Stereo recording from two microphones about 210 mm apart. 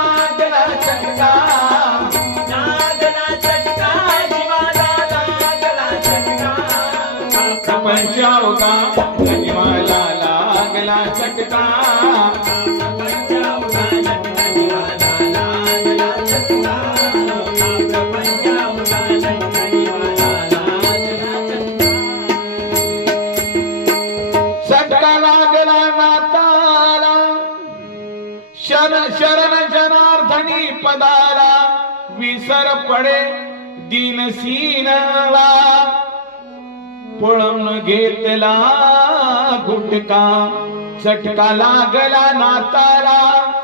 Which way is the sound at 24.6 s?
40° right (ahead or behind).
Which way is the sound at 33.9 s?
40° right (ahead or behind).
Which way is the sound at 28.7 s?
40° right (ahead or behind).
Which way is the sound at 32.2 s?
40° right (ahead or behind).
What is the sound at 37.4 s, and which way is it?
Speech, 40° right (ahead or behind).